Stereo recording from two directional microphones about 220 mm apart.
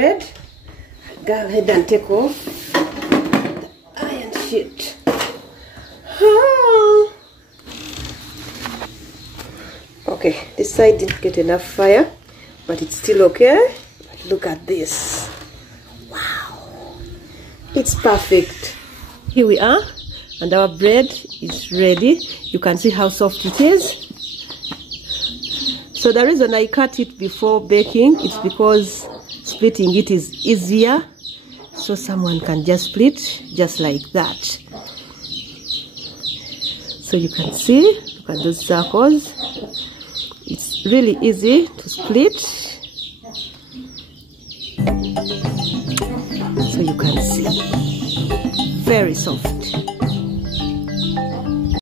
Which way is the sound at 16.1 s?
15° left (ahead or behind).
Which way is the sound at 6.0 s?
40° right (ahead or behind).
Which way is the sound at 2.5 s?
5° left (ahead or behind).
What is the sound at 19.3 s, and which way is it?
Speech, 20° right (ahead or behind).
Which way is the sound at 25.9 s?
25° right (ahead or behind).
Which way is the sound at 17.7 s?
20° left (ahead or behind).